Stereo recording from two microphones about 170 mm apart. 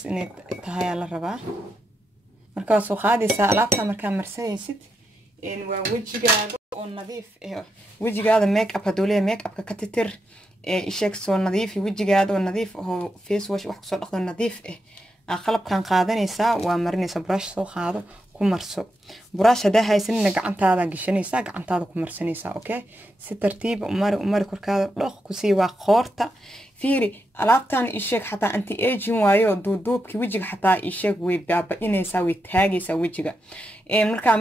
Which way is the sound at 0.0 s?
5° right (ahead or behind).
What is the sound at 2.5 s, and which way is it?
Speech, 10° right (ahead or behind).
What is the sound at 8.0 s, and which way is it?
Speech, 10° left (ahead or behind).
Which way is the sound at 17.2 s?
5° right (ahead or behind).